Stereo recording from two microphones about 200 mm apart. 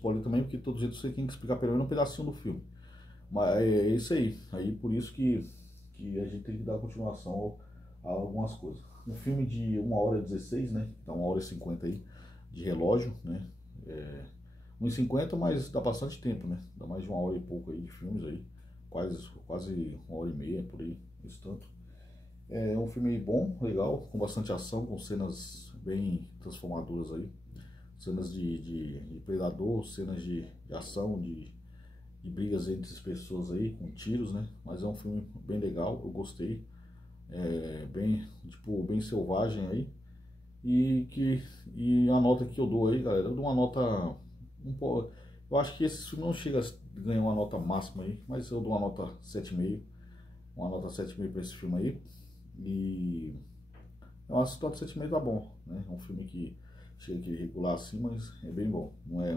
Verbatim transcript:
spoiler também, porque todo jeito você tem que explicar pelo menos um pedacinho do filme. Mas é isso aí. Aí por isso que, que a gente tem que dar continuação a algumas coisas. Um filme de uma hora e dezesseis, né? Então uma hora e cinquenta aí de relógio, né? É, uma e cinquenta, mas dá bastante tempo, né? Dá mais de uma hora e pouco aí de filmes aí. Quase, quase uma hora e meia, por aí, isso tanto. É um filme bom, legal, com bastante ação, com cenas bem transformadoras aí. Cenas de, de, de predador, cenas de, de ação, de, de brigas entre as pessoas aí, com tiros, né? Mas é um filme bem legal, eu gostei. É bem, tipo, bem selvagem aí. E, que, e a nota que eu dou aí, galera, eu dou uma nota... Um pouco, eu acho que esse filme não chega a ganhar uma nota máxima aí, mas eu dou uma nota sete vírgula cinco. Uma nota sete vírgula cinco para esse filme aí. E... é uma nota sete vírgula cinco tá bom, né? É um filme que chega aqui regular assim, mas é bem bom. Não é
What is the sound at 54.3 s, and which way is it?
Speech, 20° left (ahead or behind).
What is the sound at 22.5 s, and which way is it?
Speech, 15° left (ahead or behind).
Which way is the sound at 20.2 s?
20° left (ahead or behind).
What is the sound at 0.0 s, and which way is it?
Speech, 25° left (ahead or behind).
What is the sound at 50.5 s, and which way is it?
Speech, 20° left (ahead or behind).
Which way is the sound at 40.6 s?
20° left (ahead or behind).